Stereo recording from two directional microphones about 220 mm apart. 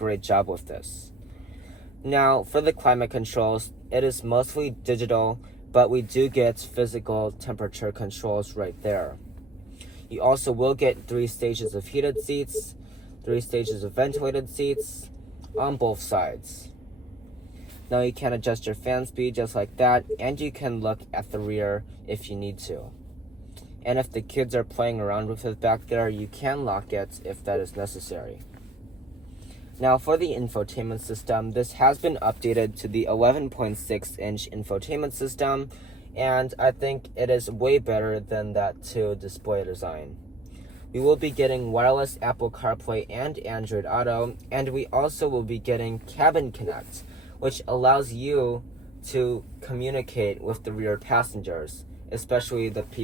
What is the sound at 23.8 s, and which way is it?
Speech, 30° right (ahead or behind).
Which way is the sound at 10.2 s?
30° right (ahead or behind).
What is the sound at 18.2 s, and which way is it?
Speech, 30° right (ahead or behind).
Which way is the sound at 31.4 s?
25° right (ahead or behind).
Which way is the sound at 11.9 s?
Centre (ahead or behind).